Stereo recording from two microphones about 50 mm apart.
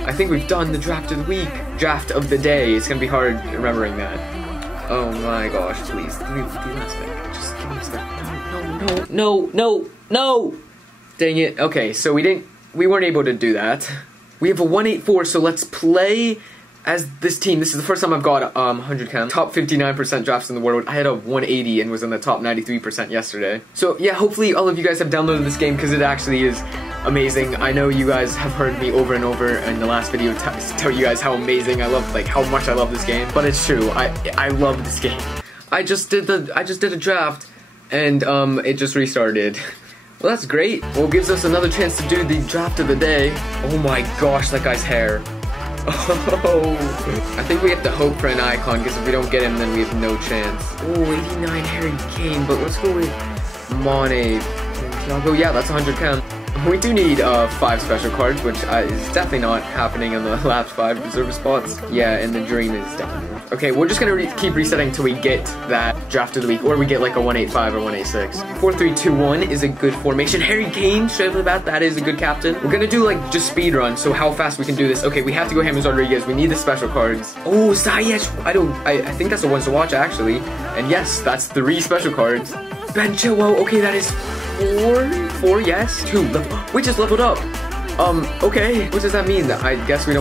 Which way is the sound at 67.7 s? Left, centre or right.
Centre.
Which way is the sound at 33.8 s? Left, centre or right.
Centre.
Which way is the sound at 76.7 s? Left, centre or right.
Centre.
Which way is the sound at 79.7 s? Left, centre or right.
Centre.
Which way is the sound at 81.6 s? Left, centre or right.
Centre.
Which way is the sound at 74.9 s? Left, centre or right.
Centre.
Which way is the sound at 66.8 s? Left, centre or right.
Right.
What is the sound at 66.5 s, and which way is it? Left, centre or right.
Speech, centre.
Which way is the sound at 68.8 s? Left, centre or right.
Centre.